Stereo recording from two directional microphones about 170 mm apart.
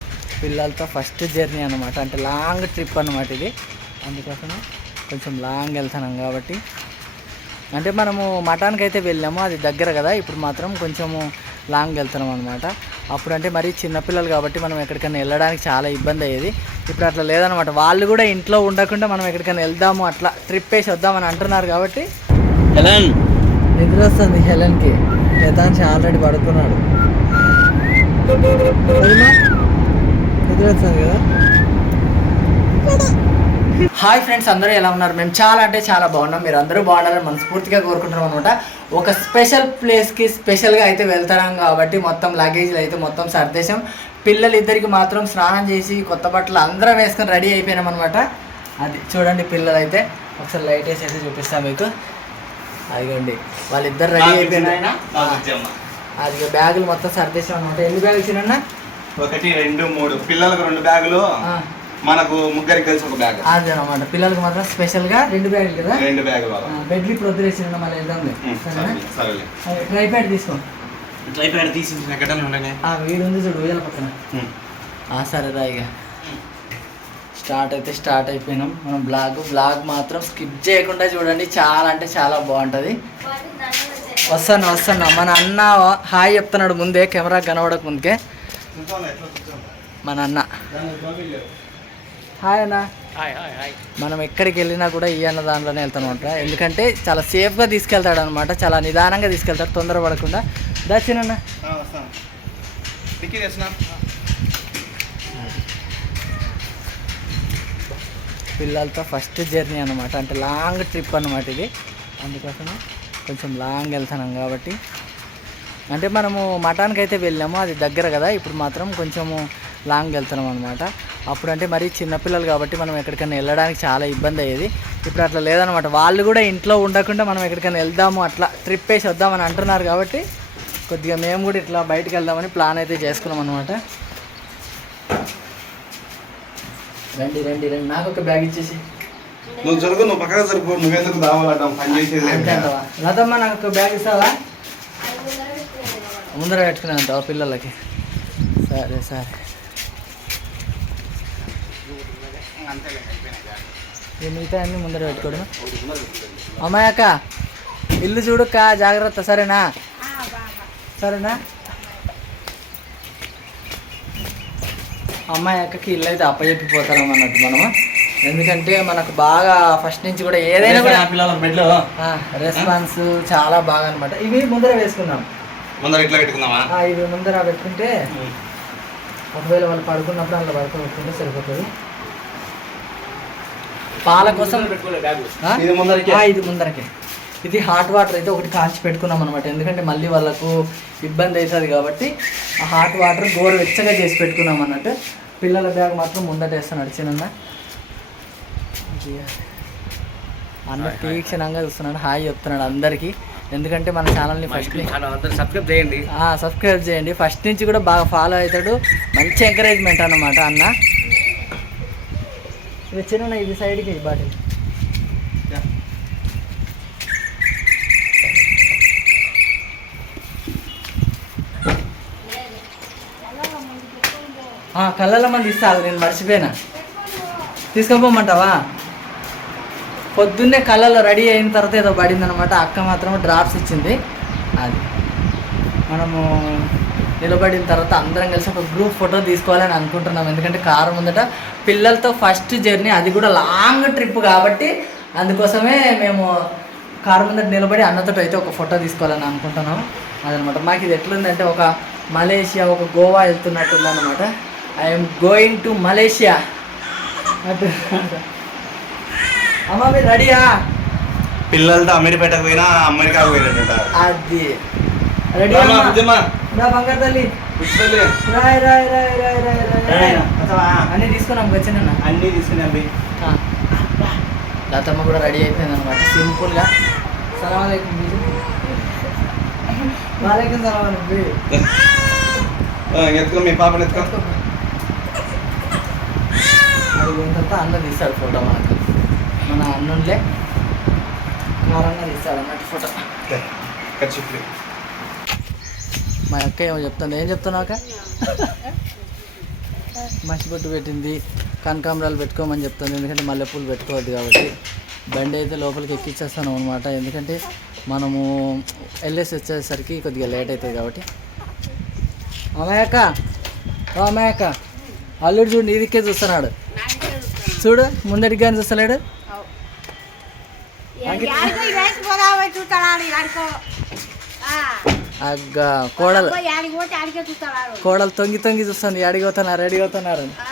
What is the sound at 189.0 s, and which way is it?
Speech, 15° left (ahead or behind).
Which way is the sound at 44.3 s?
15° left (ahead or behind).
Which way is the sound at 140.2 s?
10° right (ahead or behind).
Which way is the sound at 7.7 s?
15° left (ahead or behind).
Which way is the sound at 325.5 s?
20° left (ahead or behind).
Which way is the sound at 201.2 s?
10° left (ahead or behind).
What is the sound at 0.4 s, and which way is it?
Speech, 15° left (ahead or behind).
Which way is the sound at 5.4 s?
15° left (ahead or behind).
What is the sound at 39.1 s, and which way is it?
A woman's voice, 15° left (ahead or behind).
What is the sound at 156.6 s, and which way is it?
Speech, 20° left (ahead or behind).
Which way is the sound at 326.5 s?
Centre (ahead or behind).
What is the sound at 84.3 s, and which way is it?
Speech, centre (ahead or behind).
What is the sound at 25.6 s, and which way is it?
Speech, 20° left (ahead or behind).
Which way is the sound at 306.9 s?
25° left (ahead or behind).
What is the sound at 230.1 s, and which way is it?
A man's voice, 5° left (ahead or behind).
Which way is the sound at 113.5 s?
15° left (ahead or behind).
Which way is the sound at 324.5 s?
5° left (ahead or behind).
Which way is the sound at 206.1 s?
10° left (ahead or behind).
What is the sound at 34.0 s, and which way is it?
A woman's voice, 10° left (ahead or behind).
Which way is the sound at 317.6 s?
20° left (ahead or behind).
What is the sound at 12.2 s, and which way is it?
Speech, 25° left (ahead or behind).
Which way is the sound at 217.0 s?
15° left (ahead or behind).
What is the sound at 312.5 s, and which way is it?
Speech, 20° left (ahead or behind).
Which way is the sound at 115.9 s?
15° left (ahead or behind).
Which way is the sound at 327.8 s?
15° left (ahead or behind).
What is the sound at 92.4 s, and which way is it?
A woman's voice, 10° left (ahead or behind).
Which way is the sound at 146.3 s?
10° left (ahead or behind).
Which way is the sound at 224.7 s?
5° left (ahead or behind).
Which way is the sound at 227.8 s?
5° left (ahead or behind).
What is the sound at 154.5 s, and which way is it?
Speech, 10° left (ahead or behind).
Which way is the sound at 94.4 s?
15° left (ahead or behind).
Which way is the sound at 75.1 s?
15° left (ahead or behind).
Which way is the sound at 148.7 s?
20° left (ahead or behind).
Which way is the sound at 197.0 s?
15° left (ahead or behind).